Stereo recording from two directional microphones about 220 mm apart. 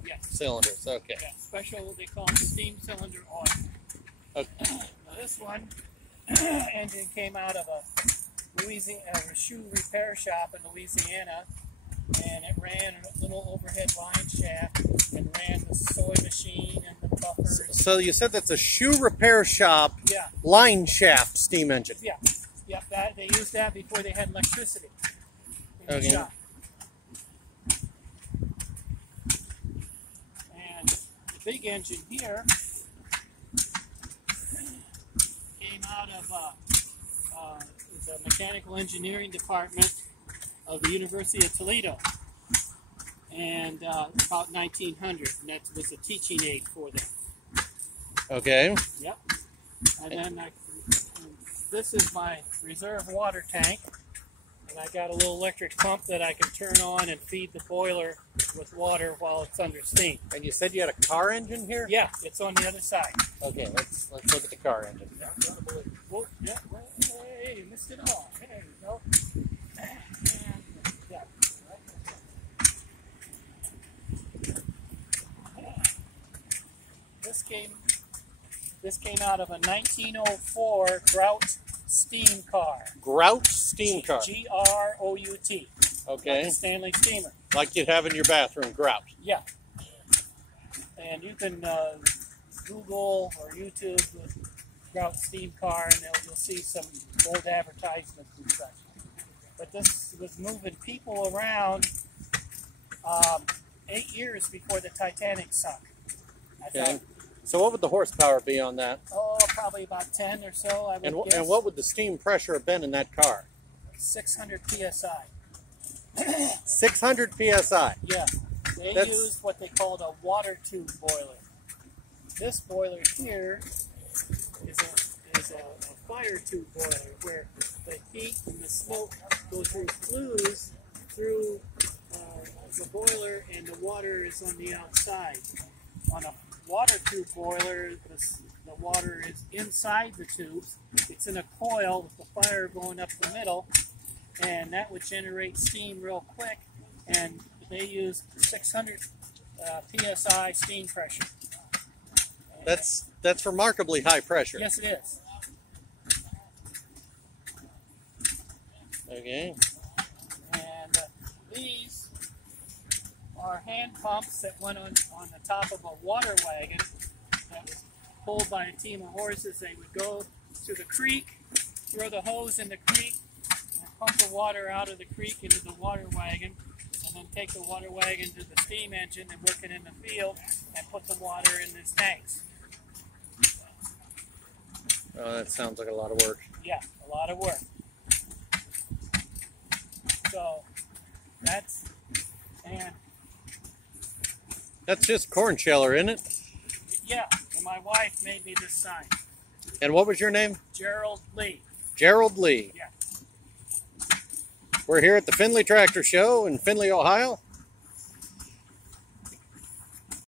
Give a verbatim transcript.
Yes. Cylinders, okay. Yeah, special, they call it steam cylinder oil. Okay. Now this one, engine came out of a, Louisiana, a shoe repair shop in Louisiana, and it ran a little overhead line shaft and ran the soy machine and the buffers. So you said that's a shoe repair shop yeah. line shaft steam engine? Yeah. Yep, that, they used that before they had electricity in okay. the shop. And the big engine here came out of uh, uh, the mechanical engineering department of the University of Toledo, and uh, about nineteen hundred, and that was a teaching aid for them. Okay. Yep. And then I, this is my reserve water tank, and I got a little electric pump that I can turn on and feed the boiler with water while it's under steam. And you said you had a car engine here? Yeah, it's on the other side. Okay, let's let's look at the car engine. Yeah, Whoa, yeah, hey, you missed it all. There you go. And, yeah, right. This came this came out of a nineteen oh four Grout steam car. Grout steam car. G R O U T. Okay. Like a Stanley steamer. Like you'd have in your bathroom, Grout. Yeah. And you can uh, Google or YouTube Grout steam car, and you'll see some old advertisements and such. But this was moving people around um, eight years before the Titanic sunk. I okay. thought, so what would the horsepower be on that? Oh, probably about ten or so, I would and, guess. And what would the steam pressure have been in that car? six hundred P S I. six hundred P S I? Yeah. They That's... used what they called a water tube boiler. This boiler here is a, is a, a fire tube boiler where the heat and the smoke go through flues through uh, the boiler, and the water is on the outside. On a water tube boiler, the, the water is inside the tubes. It's in a coil with the fire going up the middle, and that would generate steam real quick, and they use six hundred uh, P S I steam pressure. That's that's remarkably high pressure. Yes, it is. Okay. And uh, these are hand pumps that went on, on the top of a water wagon that was pulled by a team of horses. They would go to the creek, throw the hose in the creek, and pump the water out of the creek into the water wagon, and then take the water wagon to the steam engine and work it in the field and put the water in these tanks. Oh, that sounds like a lot of work. Yeah, a lot of work. So, that's, and... That's just corn sheller, isn't it? Yeah, and my wife made me this sign. And what was your name? Gerald Lee. Gerald Lee. Yeah. We're here at the Findlay Tractor Show in Findlay, Ohio.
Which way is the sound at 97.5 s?
15° left (ahead or behind).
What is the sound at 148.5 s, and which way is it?
Speech, 15° left (ahead or behind).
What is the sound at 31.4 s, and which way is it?
Speech, 20° left (ahead or behind).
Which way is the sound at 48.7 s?
15° right (ahead or behind).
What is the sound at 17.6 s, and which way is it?
Speech, 5° left (ahead or behind).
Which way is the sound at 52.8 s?
10° right (ahead or behind).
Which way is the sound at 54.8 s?
25° right (ahead or behind).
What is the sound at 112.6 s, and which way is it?
Speech, 20° right (ahead or behind).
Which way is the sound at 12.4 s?
20° left (ahead or behind).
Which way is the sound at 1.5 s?
10° left (ahead or behind).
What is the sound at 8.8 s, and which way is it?
Speech, 20° left (ahead or behind).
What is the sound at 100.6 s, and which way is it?
Speech, 10° left (ahead or behind).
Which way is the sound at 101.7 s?
50° left (ahead or behind).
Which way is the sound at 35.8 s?
10° right (ahead or behind).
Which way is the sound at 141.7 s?
10° left (ahead or behind).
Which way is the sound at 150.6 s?
50° left (ahead or behind).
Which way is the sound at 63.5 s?
15° left (ahead or behind).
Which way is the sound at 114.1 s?
15° left (ahead or behind).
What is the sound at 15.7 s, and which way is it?
Speech, 25° left (ahead or behind).